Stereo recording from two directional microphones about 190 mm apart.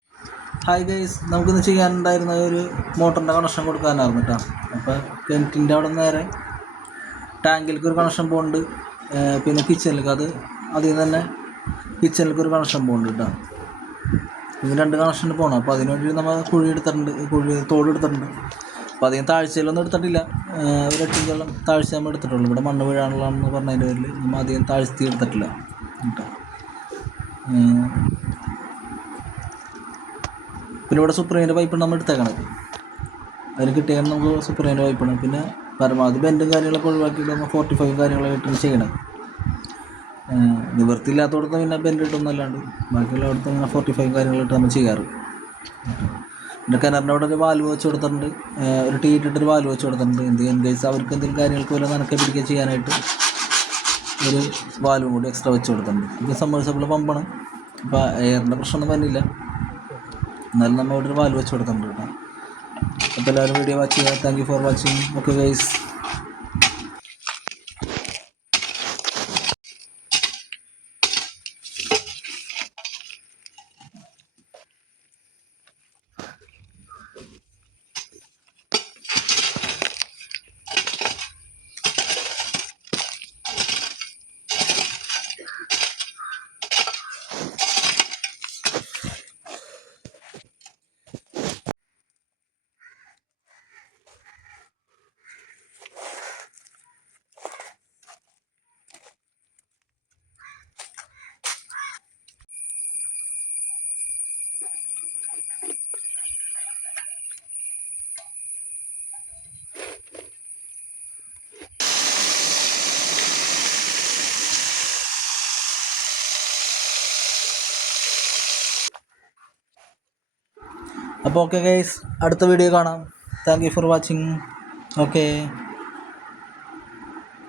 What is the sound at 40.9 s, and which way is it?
A man's voice, centre (ahead or behind).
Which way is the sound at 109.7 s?
25° left (ahead or behind).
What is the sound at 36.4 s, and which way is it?
A man's voice, 25° left (ahead or behind).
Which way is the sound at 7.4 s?
10° left (ahead or behind).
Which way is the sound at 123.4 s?
10° left (ahead or behind).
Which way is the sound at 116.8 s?
50° right (ahead or behind).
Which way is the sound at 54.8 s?
5° left (ahead or behind).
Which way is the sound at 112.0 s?
50° right (ahead or behind).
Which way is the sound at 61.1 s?
5° left (ahead or behind).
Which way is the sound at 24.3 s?
5° right (ahead or behind).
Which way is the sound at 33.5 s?
Centre (ahead or behind).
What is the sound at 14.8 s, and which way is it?
A man's voice, centre (ahead or behind).